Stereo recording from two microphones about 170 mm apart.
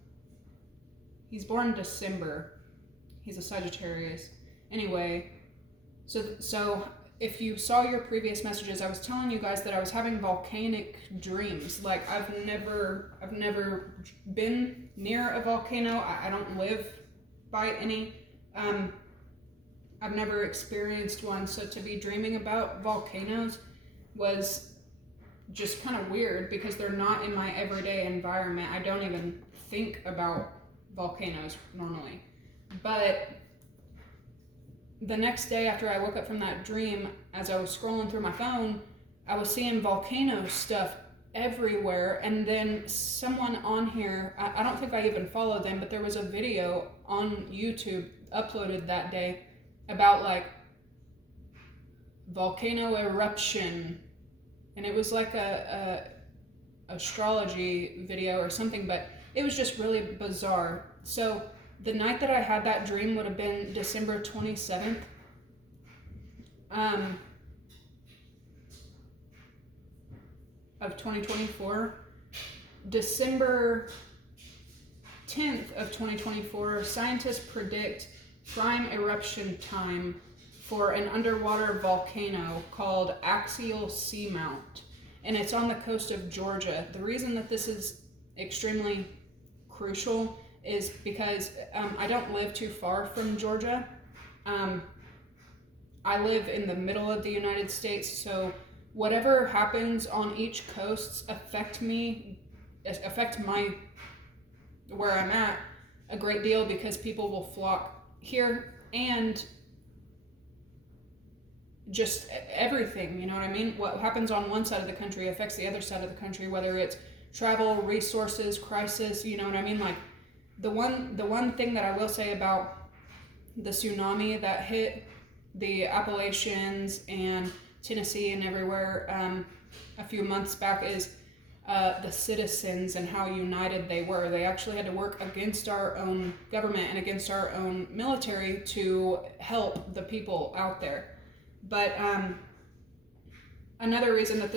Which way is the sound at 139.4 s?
40° right (ahead or behind).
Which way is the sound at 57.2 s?
40° right (ahead or behind).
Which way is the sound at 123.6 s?
35° right (ahead or behind).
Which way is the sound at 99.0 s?
40° right (ahead or behind).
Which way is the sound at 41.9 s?
35° right (ahead or behind).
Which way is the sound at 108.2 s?
35° right (ahead or behind).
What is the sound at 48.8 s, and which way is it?
Speech, 40° right (ahead or behind).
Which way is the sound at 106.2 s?
40° right (ahead or behind).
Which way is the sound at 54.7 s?
35° right (ahead or behind).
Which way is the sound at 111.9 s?
40° right (ahead or behind).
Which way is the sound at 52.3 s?
40° right (ahead or behind).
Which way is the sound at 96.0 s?
35° right (ahead or behind).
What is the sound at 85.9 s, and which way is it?
A woman's voice, 35° right (ahead or behind).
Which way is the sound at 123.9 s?
35° right (ahead or behind).